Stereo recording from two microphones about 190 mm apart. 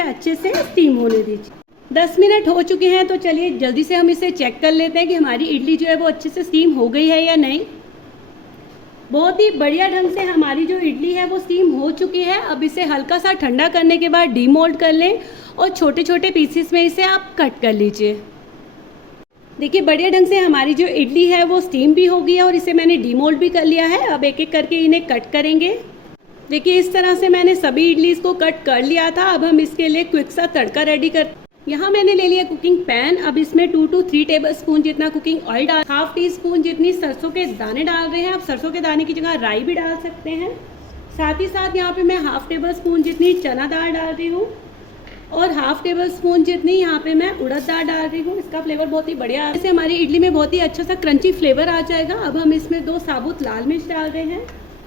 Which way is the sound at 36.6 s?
55° left (ahead or behind).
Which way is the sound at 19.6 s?
45° left (ahead or behind).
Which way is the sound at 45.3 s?
50° left (ahead or behind).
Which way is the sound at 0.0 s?
50° left (ahead or behind).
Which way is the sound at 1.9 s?
50° left (ahead or behind).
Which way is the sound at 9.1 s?
55° left (ahead or behind).